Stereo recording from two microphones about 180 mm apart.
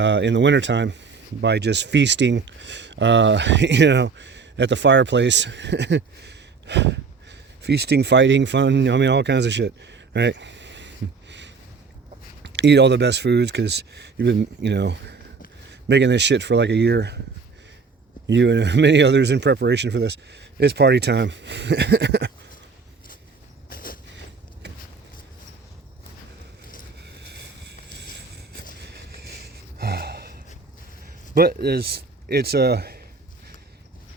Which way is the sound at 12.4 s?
70° right (ahead or behind).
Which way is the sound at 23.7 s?
55° left (ahead or behind).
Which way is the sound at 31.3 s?
55° right (ahead or behind).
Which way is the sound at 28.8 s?
65° right (ahead or behind).